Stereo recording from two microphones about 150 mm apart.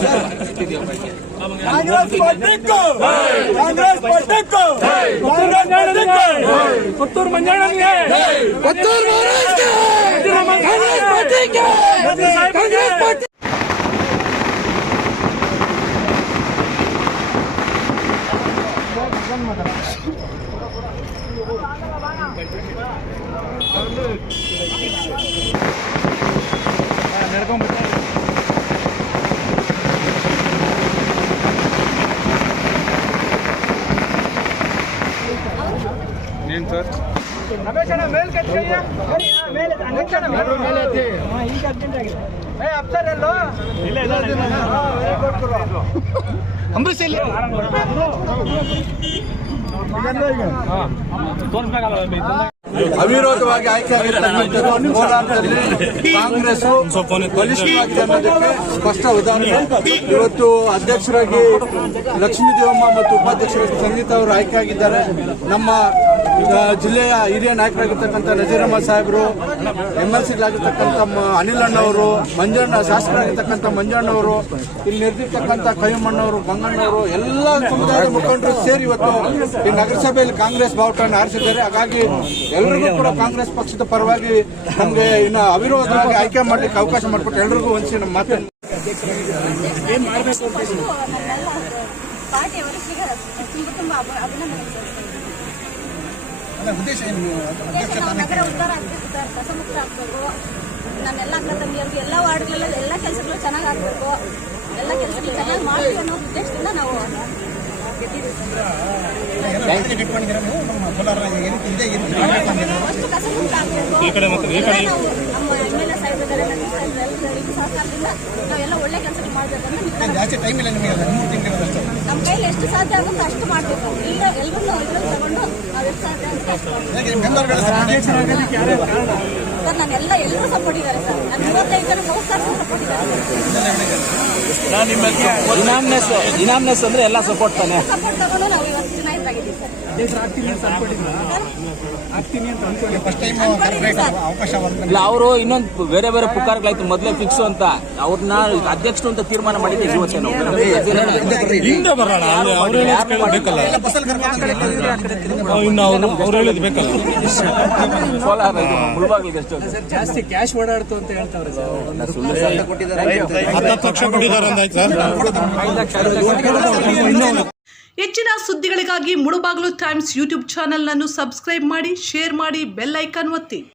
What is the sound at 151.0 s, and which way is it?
Speech, 90° left.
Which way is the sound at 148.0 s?
20° right (ahead or behind).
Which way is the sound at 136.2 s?
35° right (ahead or behind).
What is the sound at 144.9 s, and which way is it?
A man's voice, 25° right (ahead or behind).